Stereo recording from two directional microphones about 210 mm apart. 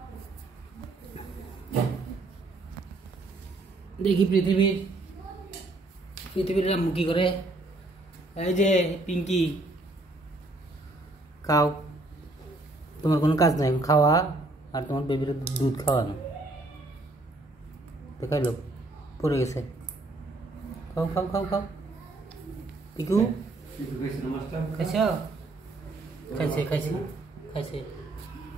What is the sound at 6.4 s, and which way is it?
Speech, 30° left (ahead or behind).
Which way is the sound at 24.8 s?
Centre (ahead or behind).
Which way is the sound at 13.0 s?
20° left (ahead or behind).